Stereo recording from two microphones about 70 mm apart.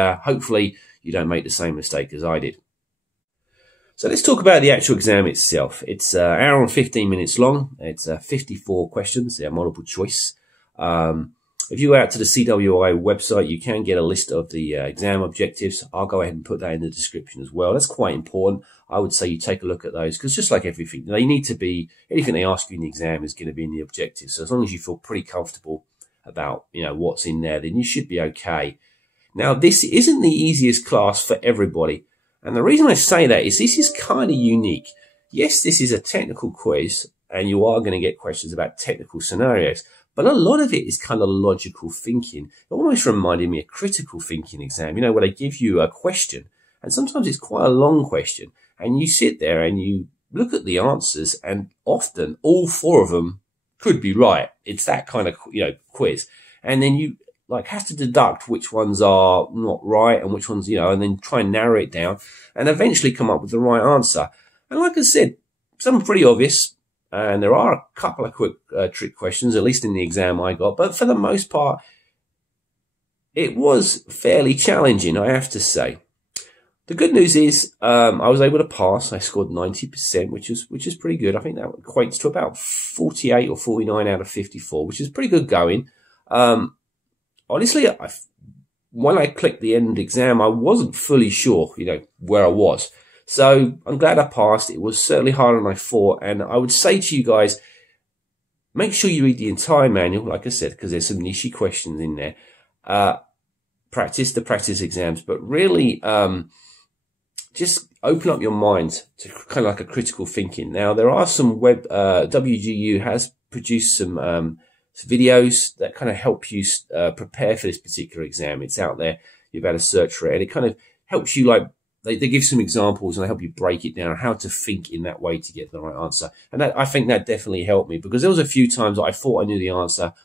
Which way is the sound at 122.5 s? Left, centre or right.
Centre.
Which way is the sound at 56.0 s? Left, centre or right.
Left.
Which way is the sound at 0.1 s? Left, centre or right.
Left.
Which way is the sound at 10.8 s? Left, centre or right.
Left.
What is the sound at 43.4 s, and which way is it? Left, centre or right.
Speech, left.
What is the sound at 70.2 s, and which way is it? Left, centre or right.
Speech, left.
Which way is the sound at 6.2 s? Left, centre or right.
Centre.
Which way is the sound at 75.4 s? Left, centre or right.
Left.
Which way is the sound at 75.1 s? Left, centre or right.
Centre.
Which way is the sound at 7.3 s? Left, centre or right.
Centre.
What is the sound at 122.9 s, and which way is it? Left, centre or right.
Speech, left.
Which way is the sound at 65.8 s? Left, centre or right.
Left.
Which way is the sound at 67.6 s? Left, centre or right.
Left.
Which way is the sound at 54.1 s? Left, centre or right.
Centre.